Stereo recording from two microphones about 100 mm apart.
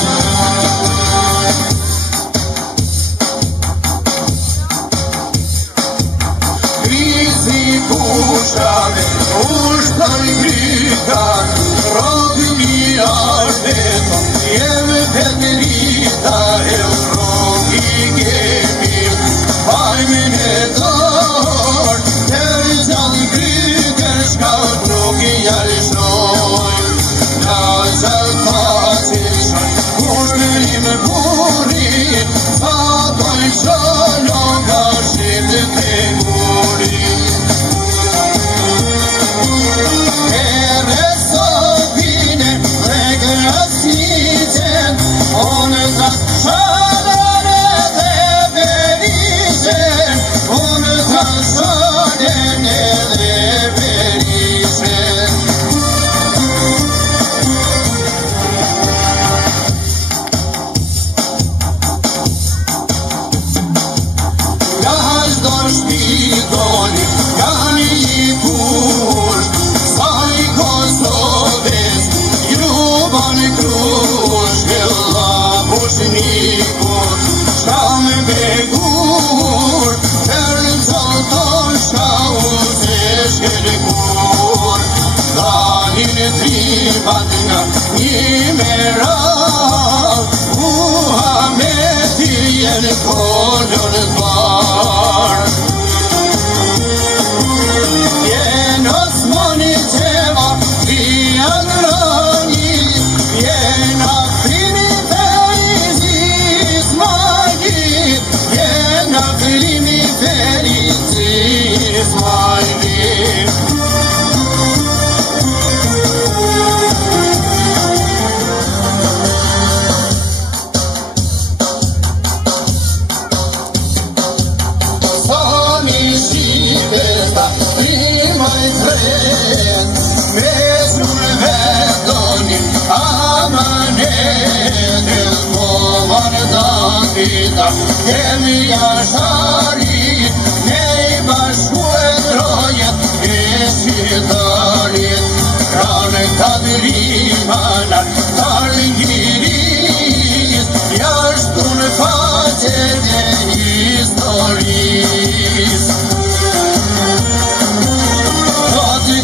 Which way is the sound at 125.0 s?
50° right (ahead or behind).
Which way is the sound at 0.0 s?
5° left (ahead or behind).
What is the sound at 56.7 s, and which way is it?
Music, 25° right (ahead or behind).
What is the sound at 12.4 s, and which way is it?
Music, 5° left (ahead or behind).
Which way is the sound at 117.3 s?
20° right (ahead or behind).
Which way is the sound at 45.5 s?
5° left (ahead or behind).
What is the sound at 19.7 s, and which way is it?
Music, 5° left (ahead or behind).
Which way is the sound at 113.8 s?
10° left (ahead or behind).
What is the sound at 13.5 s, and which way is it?
Music, 25° right (ahead or behind).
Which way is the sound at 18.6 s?
25° right (ahead or behind).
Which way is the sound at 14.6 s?
5° left (ahead or behind).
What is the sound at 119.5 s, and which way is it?
Music, 45° right (ahead or behind).